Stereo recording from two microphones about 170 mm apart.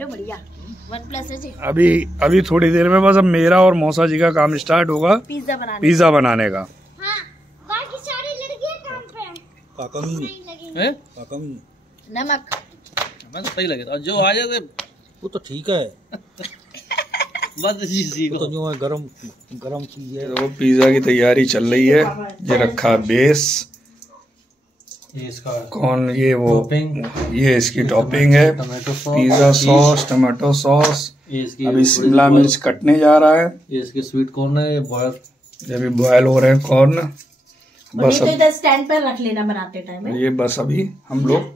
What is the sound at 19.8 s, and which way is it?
A man's voice, 5° left (ahead or behind).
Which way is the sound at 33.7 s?
60° left (ahead or behind).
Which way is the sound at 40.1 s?
10° left (ahead or behind).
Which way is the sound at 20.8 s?
5° left (ahead or behind).